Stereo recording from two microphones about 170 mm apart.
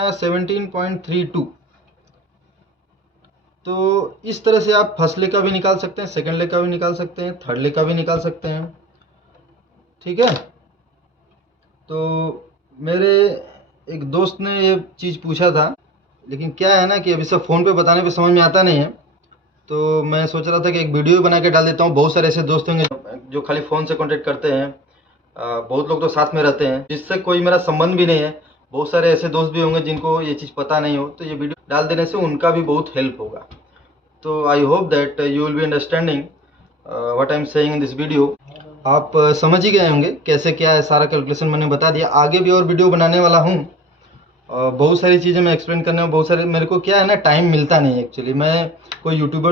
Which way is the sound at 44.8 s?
45° right (ahead or behind).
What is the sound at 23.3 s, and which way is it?
A man's voice, 10° right (ahead or behind).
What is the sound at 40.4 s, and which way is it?
Speech, 45° right (ahead or behind).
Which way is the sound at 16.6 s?
50° right (ahead or behind).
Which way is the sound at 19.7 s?
45° right (ahead or behind).